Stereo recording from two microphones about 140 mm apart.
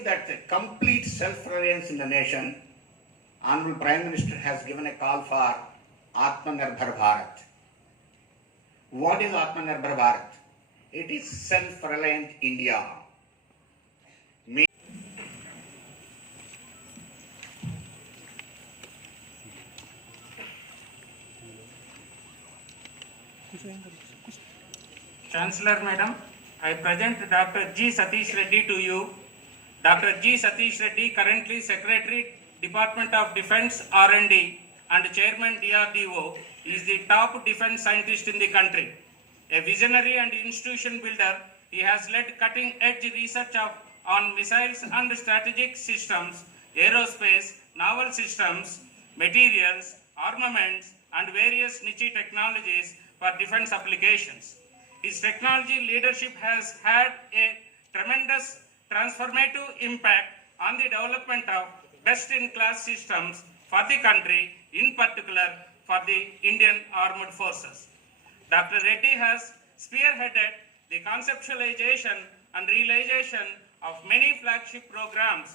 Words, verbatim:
that complete self-reliance in the nation, Honorable Prime Minister has given a call for Atmanirbhar Bharat. What is Atmanirbhar Bharat? It is self-reliant India. Chancellor Madam, I present Doctor G. Satish Reddy to you. Doctor G. Satish Reddy, currently Secretary, Department of Defence R and D and Chairman D R D O, is the top defence scientist in the country. A visionary and institution builder, he has led cutting-edge research of, on missiles and strategic systems, aerospace, naval systems, materials, armaments, and various niche technologies for defence applications. His technology leadership has had a tremendous transformative impact on the development of best-in-class systems for the country, in particular for the Indian Armed Forces. Doctor Reddy has spearheaded the conceptualization and realization of many flagship programs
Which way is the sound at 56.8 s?
65° left (ahead or behind).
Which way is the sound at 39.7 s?
65° left (ahead or behind).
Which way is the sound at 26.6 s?
55° left (ahead or behind).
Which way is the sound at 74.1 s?
75° left (ahead or behind).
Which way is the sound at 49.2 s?
70° left (ahead or behind).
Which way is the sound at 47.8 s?
70° left (ahead or behind).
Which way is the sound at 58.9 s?
70° left (ahead or behind).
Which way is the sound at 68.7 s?
70° left (ahead or behind).